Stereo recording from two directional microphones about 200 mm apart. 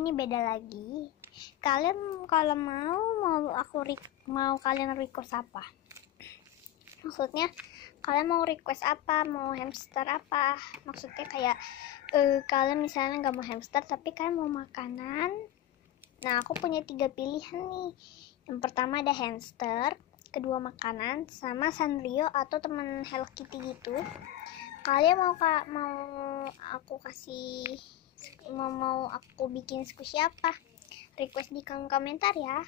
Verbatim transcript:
Ini beda lagi. Kalian kalau mau mau aku mau kalian request apa? Maksudnya kalian mau request apa? Mau hamster apa? Maksudnya kayak uh, kalian misalnya nggak mau hamster tapi kalian mau makanan. Nah, aku punya tiga pilihan nih. Yang pertama ada hamster, kedua makanan, sama Sanrio atau teman Hello Kitty gitu. Kalian mau kak mau aku kasih mau mau aku bikin squishy apa? Request di kolom komentar ya.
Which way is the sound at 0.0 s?
20° left (ahead or behind).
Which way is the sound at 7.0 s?
20° left (ahead or behind).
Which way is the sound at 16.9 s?
20° left (ahead or behind).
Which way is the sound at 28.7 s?
25° left (ahead or behind).